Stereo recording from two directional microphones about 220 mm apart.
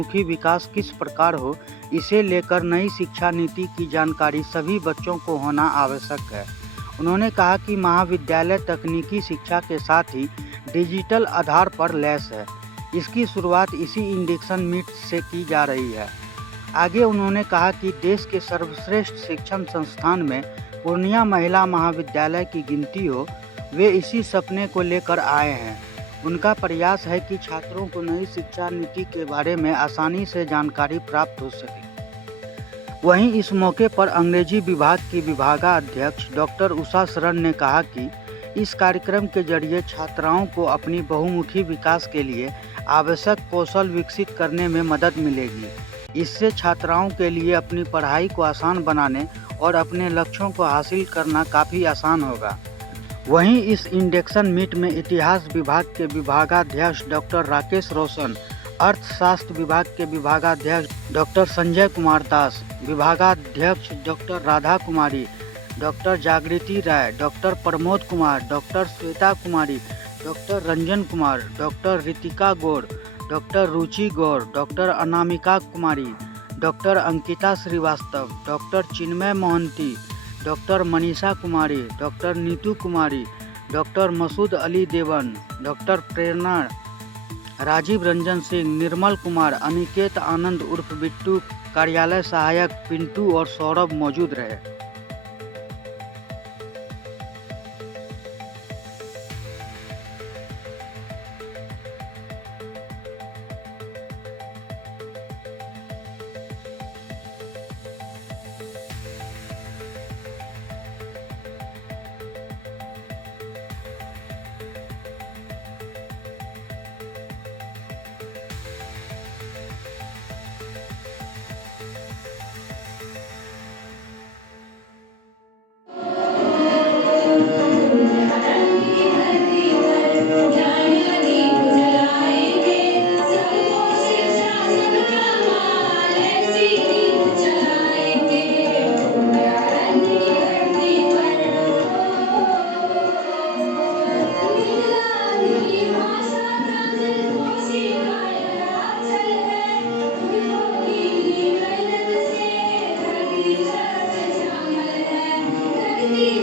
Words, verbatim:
मुखी विकास किस प्रकार हो, इसे लेकर नई शिक्षा नीति की जानकारी सभी बच्चों को होना आवश्यक है। उन्होंने कहा कि महाविद्यालय तकनीकी शिक्षा के साथ ही डिजिटल आधार पर लैस है। इसकी शुरुआत इसी इंडक्शन मीट से की जा रही है। आगे उन्होंने कहा कि देश के सर्वश्रेष्ठ शिक्षण संस्थान में पूर्णिया महिला महाविद्यालय की गिनती हो, वे इसी सपने को लेकर आए हैं। उनका प्रयास है कि छात्रों को नई शिक्षा नीति के बारे में आसानी से जानकारी प्राप्त हो सके। वहीं इस मौके पर अंग्रेजी विभाग की विभागाध्यक्ष डॉक्टर उषा शरण ने कहा कि इस कार्यक्रम के जरिए छात्राओं को अपनी बहुमुखी विकास के लिए आवश्यक कौशल विकसित करने में मदद मिलेगी। इससे छात्राओं के लिए अपनी पढ़ाई को आसान बनाने और अपने लक्ष्यों को हासिल करना काफ़ी आसान होगा। वहीं इस इंडक्शन मीट में इतिहास विभाग के विभागाध्यक्ष डॉक्टर राकेश रोशन, अर्थशास्त्र विभाग के विभागाध्यक्ष डॉक्टर संजय कुमार दास, विभागाध्यक्ष डॉक्टर राधा कुमारी, डॉक्टर जागृति राय, डॉक्टर प्रमोद कुमार, डॉक्टर श्वेता कुमारी, doctor Ranjan Kumar, doctor Ritika Gaur, doctor रुचि गौड़, डॉक्टर अनामिका कुमारी, डॉक्टर अंकिता श्रीवास्तव, डॉक्टर चिन्मय मोहंती, डॉक्टर मनीषा कुमारी, डॉक्टर नीतू कुमारी, डॉक्टर मसूद अली देवन, डॉक्टर प्रेरणा, राजीव रंजन सिंह, निर्मल कुमार, अनिकेत आनंद उर्फ बिट्टू, कार्यालय सहायक पिंटू और सौरभ मौजूद रहे।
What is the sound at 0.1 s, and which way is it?
Speech, 15° right (ahead or behind).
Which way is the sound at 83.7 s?
25° right (ahead or behind).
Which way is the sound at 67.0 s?
25° right (ahead or behind).